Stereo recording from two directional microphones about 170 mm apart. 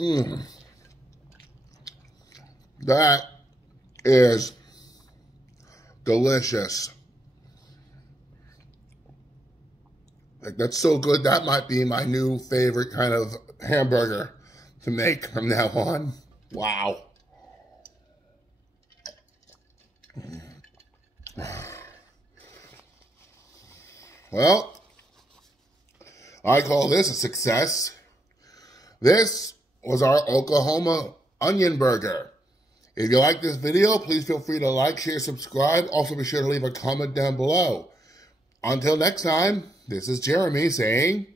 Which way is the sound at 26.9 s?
20° left (ahead or behind).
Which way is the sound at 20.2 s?
20° left (ahead or behind).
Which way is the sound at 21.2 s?
15° left (ahead or behind).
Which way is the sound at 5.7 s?
20° left (ahead or behind).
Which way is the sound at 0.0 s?
25° left (ahead or behind).